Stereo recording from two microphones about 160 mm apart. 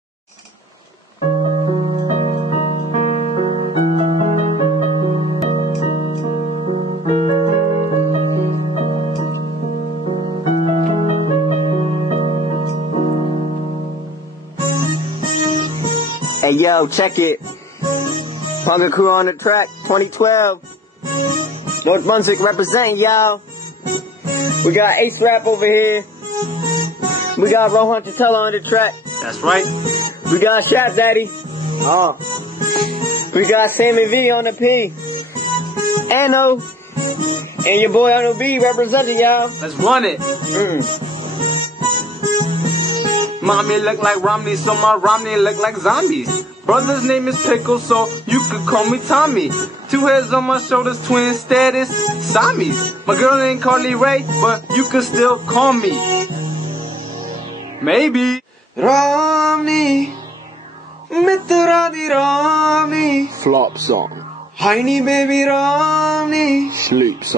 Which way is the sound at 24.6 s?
15° left (ahead or behind).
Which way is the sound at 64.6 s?
Centre (ahead or behind).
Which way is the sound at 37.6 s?
10° left (ahead or behind).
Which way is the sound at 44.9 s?
Centre (ahead or behind).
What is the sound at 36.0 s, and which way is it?
Speech, 15° left (ahead or behind).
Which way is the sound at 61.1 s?
Centre (ahead or behind).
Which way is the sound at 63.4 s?
20° right (ahead or behind).